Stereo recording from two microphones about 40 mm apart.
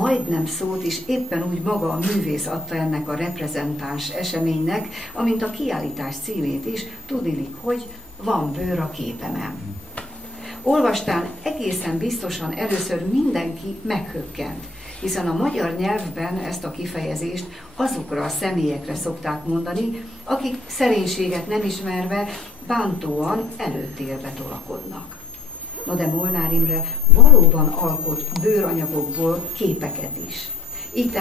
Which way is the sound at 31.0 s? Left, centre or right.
Centre.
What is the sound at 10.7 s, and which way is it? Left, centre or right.
A woman's voice, centre.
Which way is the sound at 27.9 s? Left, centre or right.
Centre.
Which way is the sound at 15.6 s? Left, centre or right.
Centre.